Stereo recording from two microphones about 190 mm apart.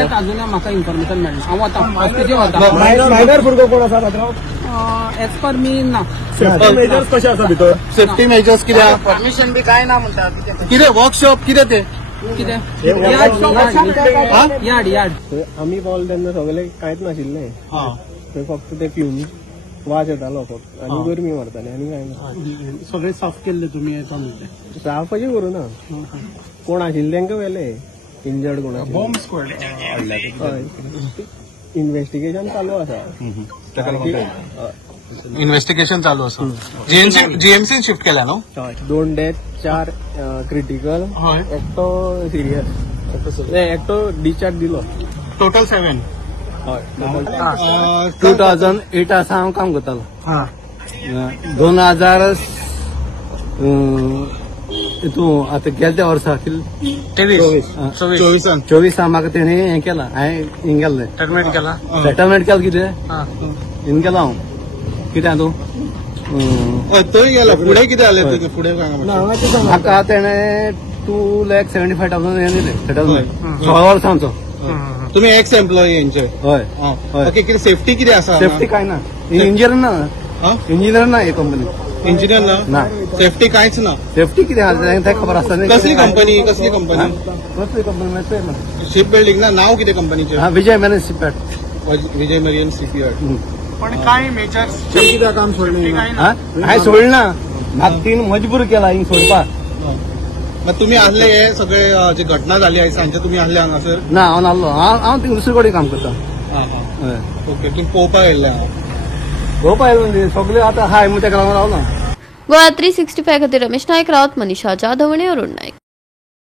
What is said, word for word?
अजून म्हाका इन्फॉर्मेशन मेळ्ळें हांव वता हॉस्पिटल वता मायनर भुरगो कोण आसा फातराव एज पर मी ना सेफ्टी मेजर्स कशे आसा भितर सेफ्टी मेजर्स कितें परमिशन बी काय ना म्हणटात कितें वर्कशॉप कितें ते कितें यार्ड यार्ड आमी पावले तेन्ना सगळे कांयच नाशिल्लें थंय फक्त ते फ्यूम वाज येतालो फक्त आनी गरमी मारताली आनी काय ना सगळे साफ केल्ले तुमी साफ अशें करूं ना कोण आशिल्ले तांकां व्हेले इंजर्ड कोण बॉम्ब स्क्वॉड हय इन्व्हेस्टिगेशन चालू आसा इन्व्हेस्टिगेशन चालू आसा जीएमसी शिफ्ट केला न्हू हय दोन डेथ चार क्रिटिकल एकटो सिरियस एकटो डिस्चार्ज दिलो टोटल सेवन हय टू थाउजंड एट आसा हांव काम करतालो दोन हजार तूं आतां गेल्या त्या वर्सा चोवीस चोवीसा म्हाका तेणी हें केलां हांवें हिंग गेल्लें सेटलमेंट केला सेटलमेंट केलां कितें हिंग केलां हांव कितें तूं थंय गेला फुडें कितें जालें फुडें म्हाका तेणें to lakh seventy five thousand हें दिलें सेटलमेंट सोळा वर्सांचो तुमी एक्स एम्प्लॉई हेंचे हय ओके कितें सेफ्टी कितें आसा सेफ्टी काय ना इंजिनियर ना इंजिनियर ना हे कंपनी इंजिनियर ना ना सेफ्टी कांयच ना सेफ्टी कितें आसा तें खबर आसता कसली कंपनी कसली कंपनी कसली कंपनी शिप बिल्डिंग ना नांव कितें कंपनीचें हां विजय मॅरियन शिपयार्ड विजय मॅरियन शिपयार्ड पण काय मेजर्स कितें काम सोडलें हां हांवें सोडना म्हाका तीन मजबूर केला हिंग सोडपाक मग तुम्ही आसले हे सगळे जे घटना जाली आयज सांजे तुम्ही आसले हांगासर ना हांव नासलो हांव थिंग दुसरे कडेन काम करता ओके तुम्ही पळोवपाक येयल्ले पळोवपाक येयल्ले सगळे आतां हाय म्हूण तेका लागून रावला गोवा थ्री सिक्स्टी फाय खातीर रमेश नायक रावत मनीषा जाधव आनी अरुण नायक.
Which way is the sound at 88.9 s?
35° right (ahead or behind).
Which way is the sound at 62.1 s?
Centre (ahead or behind).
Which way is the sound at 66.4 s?
35° right (ahead or behind).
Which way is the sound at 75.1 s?
35° right (ahead or behind).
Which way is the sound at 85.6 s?
35° right (ahead or behind).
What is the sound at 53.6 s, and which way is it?
Speech, centre (ahead or behind).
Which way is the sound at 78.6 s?
Centre (ahead or behind).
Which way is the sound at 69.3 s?
25° right (ahead or behind).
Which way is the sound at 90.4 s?
Centre (ahead or behind).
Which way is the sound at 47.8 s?
35° right (ahead or behind).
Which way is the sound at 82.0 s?
40° right (ahead or behind).